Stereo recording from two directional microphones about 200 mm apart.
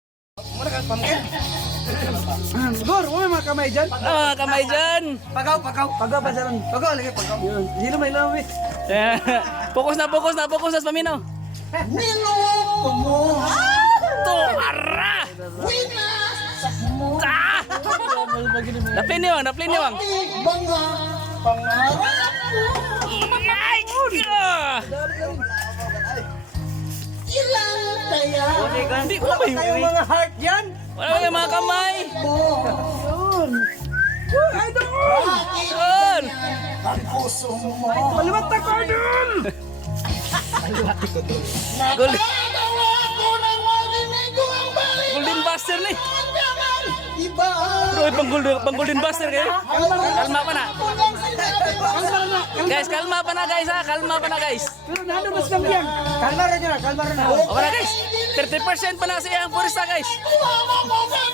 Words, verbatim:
Muna ka, pamkin. Gor, umay mga kamay dyan. Ah, kamay dyan. Pagaw, pagaw. Pagaw pa dyan. Pagaw, lagi pagaw. Yun, hindi may lawis. Fokus na, fokus na, fokus na, paminaw. Niloko mo. Ito, ara. Winasak mo. Ah! Naplay niyo, naplay niyo. Mga pangarap mo. Iyay! Ilang kaya? Hindi ko ba yung mga heart yan? Wala yung mga kamay. Yun. Idol! Yun! Ang puso mo. Maliwat na ko, Idol! Maliwat ko doon. Natatawa ko nang marinig ko ang balik. Golden Buster ni. Iba. Bro, pang golden, pang golden Buster kayo. Kalma pa na. Guys, kalma pa na guys ha. Kalma pa na guys. Pero nado mas kampiyan. Kalma rin na, kalma rin na. Okay na guys. thirty percent pa na siya ang purista guys.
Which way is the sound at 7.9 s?
20° right (ahead or behind).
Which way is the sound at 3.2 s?
20° right (ahead or behind).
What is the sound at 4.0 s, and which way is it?
A man's voice, centre (ahead or behind).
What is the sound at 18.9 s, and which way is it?
A man's voice, 5° right (ahead or behind).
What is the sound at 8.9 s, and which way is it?
A man's voice, 5° right (ahead or behind).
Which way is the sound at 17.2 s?
5° right (ahead or behind).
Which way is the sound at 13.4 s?
Centre (ahead or behind).